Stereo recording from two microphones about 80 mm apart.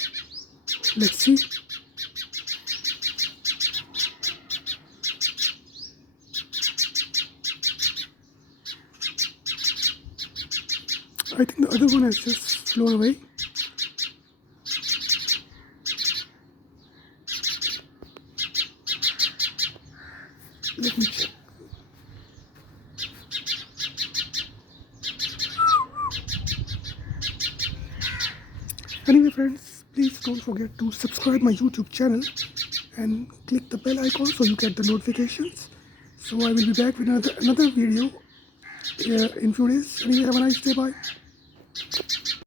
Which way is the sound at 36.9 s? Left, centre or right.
Left.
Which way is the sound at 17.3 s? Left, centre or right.
Right.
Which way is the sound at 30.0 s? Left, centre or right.
Centre.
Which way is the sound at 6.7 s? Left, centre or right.
Right.